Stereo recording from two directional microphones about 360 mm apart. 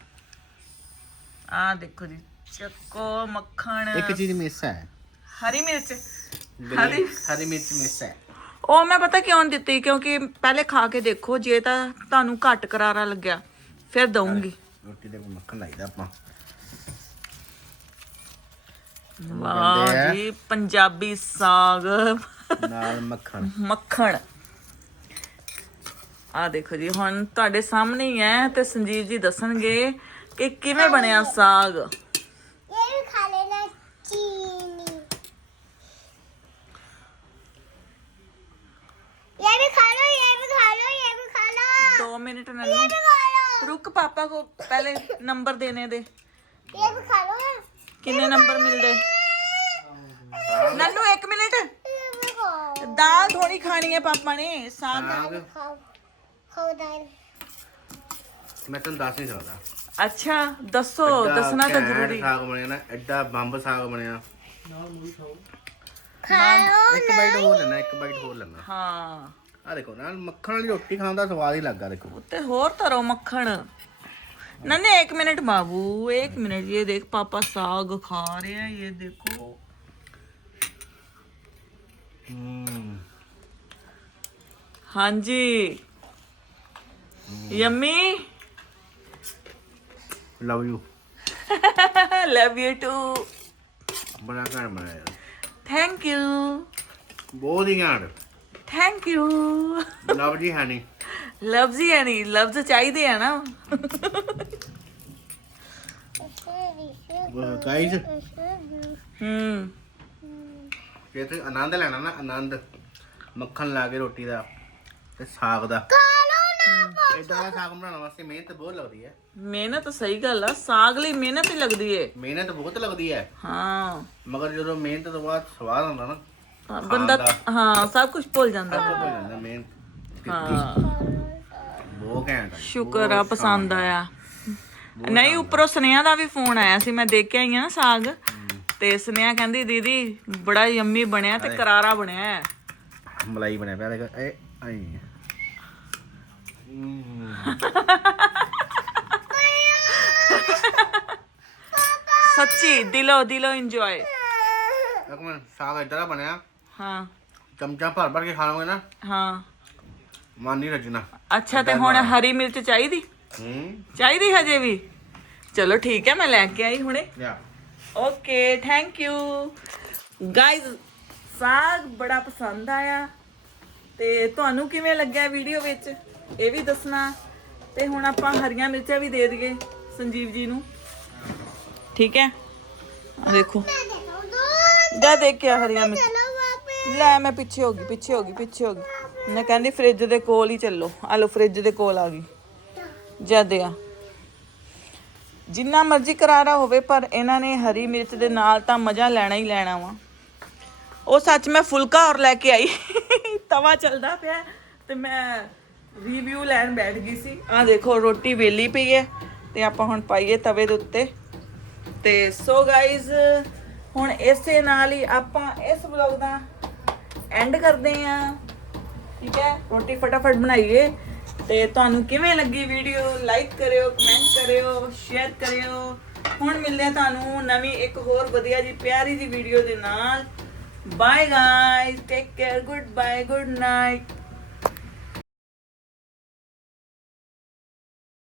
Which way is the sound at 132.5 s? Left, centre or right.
Centre.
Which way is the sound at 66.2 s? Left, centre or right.
Right.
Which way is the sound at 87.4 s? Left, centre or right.
Centre.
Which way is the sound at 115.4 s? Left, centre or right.
Centre.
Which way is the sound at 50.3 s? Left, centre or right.
Centre.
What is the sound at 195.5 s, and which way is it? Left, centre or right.
A woman's voice, centre.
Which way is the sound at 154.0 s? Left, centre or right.
Right.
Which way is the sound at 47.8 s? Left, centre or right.
Centre.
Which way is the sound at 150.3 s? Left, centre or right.
Centre.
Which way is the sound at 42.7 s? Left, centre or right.
Centre.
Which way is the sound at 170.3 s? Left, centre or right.
Centre.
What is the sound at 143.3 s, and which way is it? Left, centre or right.
Speech, centre.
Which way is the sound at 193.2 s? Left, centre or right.
Centre.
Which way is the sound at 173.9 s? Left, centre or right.
Centre.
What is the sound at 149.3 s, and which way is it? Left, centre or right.
Baby cry, centre.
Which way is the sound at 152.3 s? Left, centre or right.
Centre.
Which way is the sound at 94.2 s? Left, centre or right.
Centre.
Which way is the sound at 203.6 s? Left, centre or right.
Centre.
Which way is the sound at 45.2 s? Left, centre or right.
Centre.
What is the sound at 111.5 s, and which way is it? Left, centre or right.
Speech, centre.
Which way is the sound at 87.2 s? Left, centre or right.
Centre.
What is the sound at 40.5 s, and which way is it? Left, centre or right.
Babbling, centre.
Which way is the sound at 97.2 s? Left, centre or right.
Centre.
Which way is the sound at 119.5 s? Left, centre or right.
Centre.